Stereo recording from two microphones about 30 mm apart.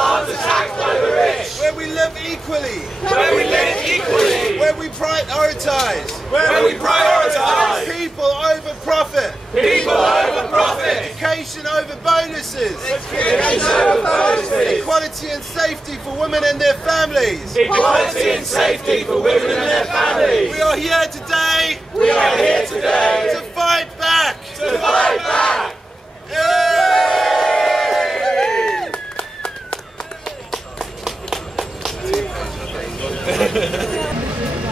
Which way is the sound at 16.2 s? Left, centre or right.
Centre.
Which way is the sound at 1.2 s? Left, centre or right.
Centre.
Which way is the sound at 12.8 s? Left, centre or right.
Centre.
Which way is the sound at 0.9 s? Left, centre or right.
Centre.